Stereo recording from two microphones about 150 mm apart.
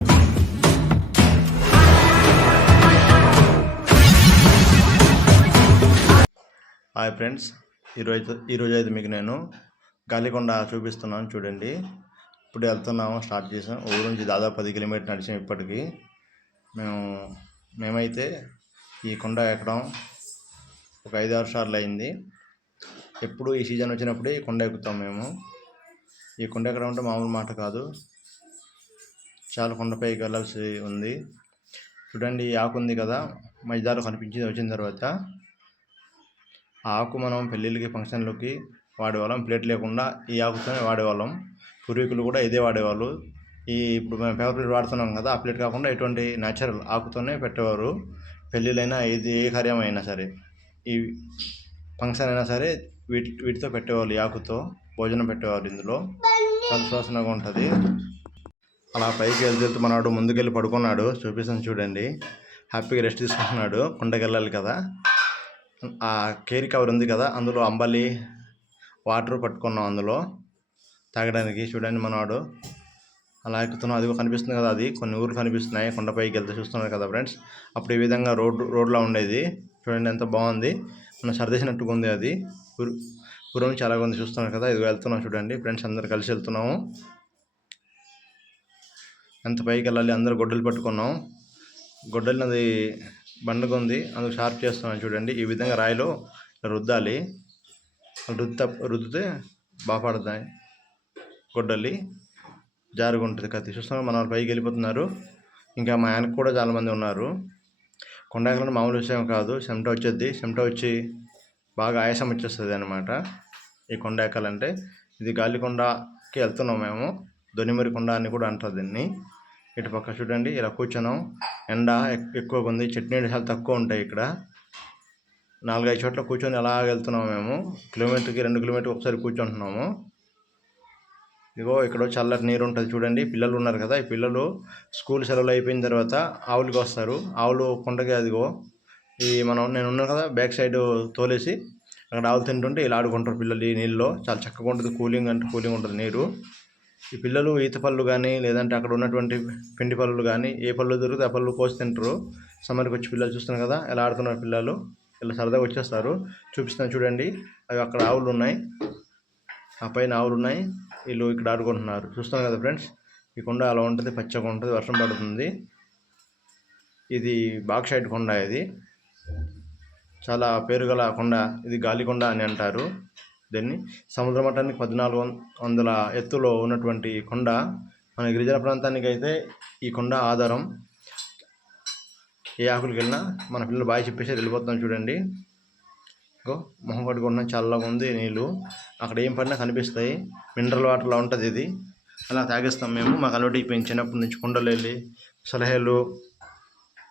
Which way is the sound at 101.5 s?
10° left (ahead or behind).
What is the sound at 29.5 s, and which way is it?
Speech, 20° left (ahead or behind).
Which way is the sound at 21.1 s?
25° left (ahead or behind).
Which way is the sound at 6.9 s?
20° left (ahead or behind).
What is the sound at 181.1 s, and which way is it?
Clink, 10° left (ahead or behind).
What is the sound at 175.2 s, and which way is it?
Speech, 5° left (ahead or behind).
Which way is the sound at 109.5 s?
10° left (ahead or behind).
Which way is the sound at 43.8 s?
15° left (ahead or behind).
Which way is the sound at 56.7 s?
20° left (ahead or behind).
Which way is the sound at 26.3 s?
25° left (ahead or behind).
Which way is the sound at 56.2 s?
45° left (ahead or behind).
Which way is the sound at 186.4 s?
5° left (ahead or behind).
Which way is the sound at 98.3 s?
10° left (ahead or behind).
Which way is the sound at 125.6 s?
15° left (ahead or behind).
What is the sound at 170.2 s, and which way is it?
A man's voice, 15° left (ahead or behind).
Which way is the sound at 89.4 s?
10° left (ahead or behind).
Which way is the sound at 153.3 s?
10° left (ahead or behind).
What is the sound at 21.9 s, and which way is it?
Speech, 20° left (ahead or behind).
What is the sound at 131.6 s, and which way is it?
A man's voice, 10° left (ahead or behind).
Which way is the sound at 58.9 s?
15° left (ahead or behind).